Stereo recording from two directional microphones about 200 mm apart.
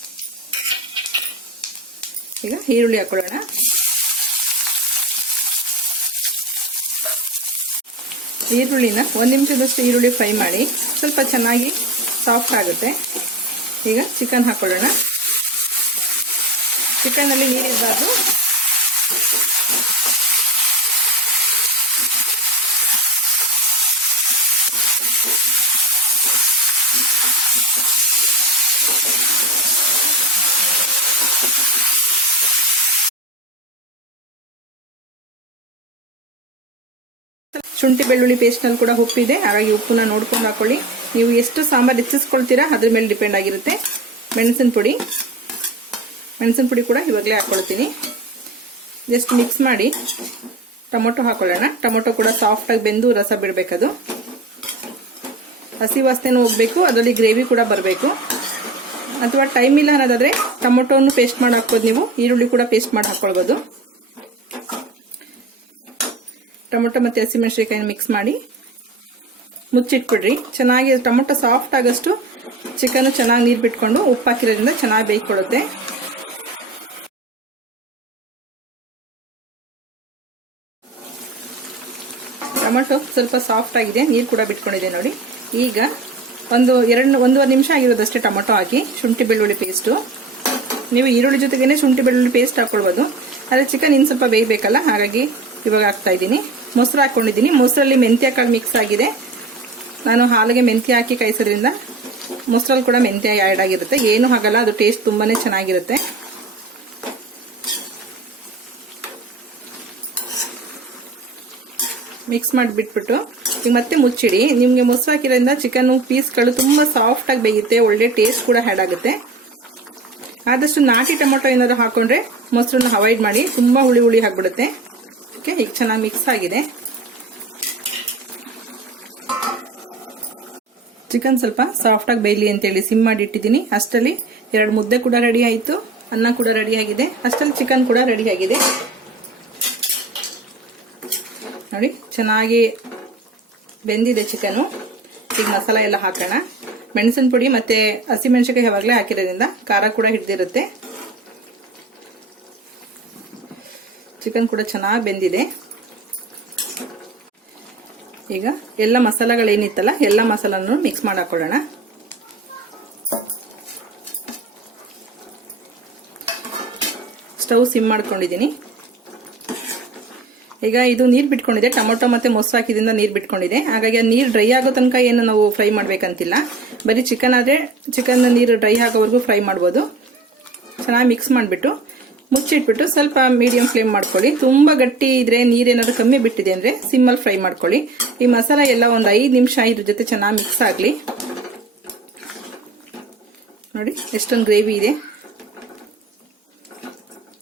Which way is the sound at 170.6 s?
45° right (ahead or behind).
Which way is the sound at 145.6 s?
50° right (ahead or behind).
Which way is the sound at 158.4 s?
45° right (ahead or behind).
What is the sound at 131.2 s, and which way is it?
Speech, 50° right (ahead or behind).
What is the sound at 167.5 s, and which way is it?
Speech, 45° right (ahead or behind).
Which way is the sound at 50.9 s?
50° right (ahead or behind).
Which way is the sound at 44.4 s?
50° right (ahead or behind).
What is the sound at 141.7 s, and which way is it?
Speech, 50° right (ahead or behind).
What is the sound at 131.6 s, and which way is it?
Speech, 50° right (ahead or behind).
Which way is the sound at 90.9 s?
55° right (ahead or behind).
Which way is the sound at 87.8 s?
50° right (ahead or behind).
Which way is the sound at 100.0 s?
50° right (ahead or behind).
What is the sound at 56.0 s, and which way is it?
Speech, 45° right (ahead or behind).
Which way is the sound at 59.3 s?
50° right (ahead or behind).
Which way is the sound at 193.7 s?
45° right (ahead or behind).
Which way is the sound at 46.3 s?
50° right (ahead or behind).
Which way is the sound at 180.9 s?
45° right (ahead or behind).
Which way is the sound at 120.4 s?
50° right (ahead or behind).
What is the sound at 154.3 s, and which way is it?
Speech, 45° right (ahead or behind).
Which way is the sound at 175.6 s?
45° right (ahead or behind).